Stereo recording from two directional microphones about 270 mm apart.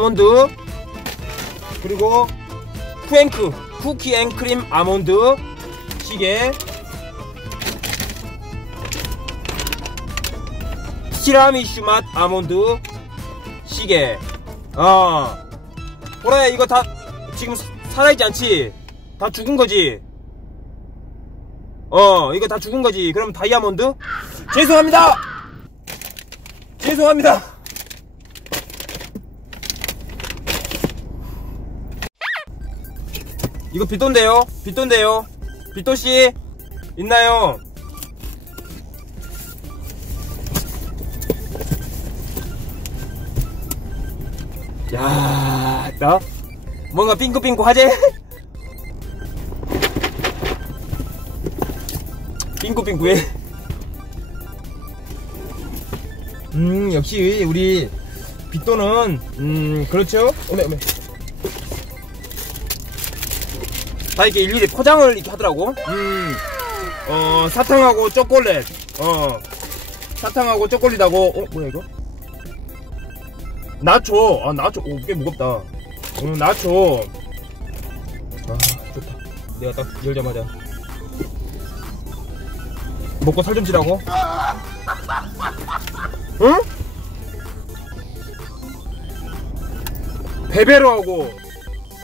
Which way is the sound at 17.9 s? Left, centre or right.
Centre.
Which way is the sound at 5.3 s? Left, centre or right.
Centre.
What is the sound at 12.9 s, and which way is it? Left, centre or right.
Music, centre.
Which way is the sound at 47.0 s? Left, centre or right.
Centre.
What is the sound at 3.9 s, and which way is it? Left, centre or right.
Speech, centre.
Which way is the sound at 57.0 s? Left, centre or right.
Centre.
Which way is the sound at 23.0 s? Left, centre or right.
Centre.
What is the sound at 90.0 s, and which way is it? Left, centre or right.
Music, centre.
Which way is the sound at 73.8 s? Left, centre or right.
Centre.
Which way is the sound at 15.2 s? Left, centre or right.
Centre.